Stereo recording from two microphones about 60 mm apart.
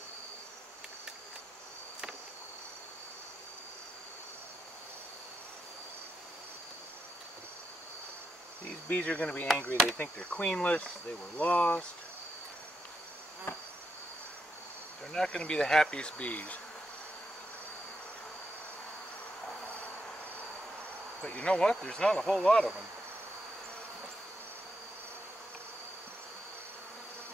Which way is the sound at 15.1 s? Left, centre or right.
Centre.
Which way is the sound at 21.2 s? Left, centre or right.
Centre.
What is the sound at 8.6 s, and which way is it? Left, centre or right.
Speech, left.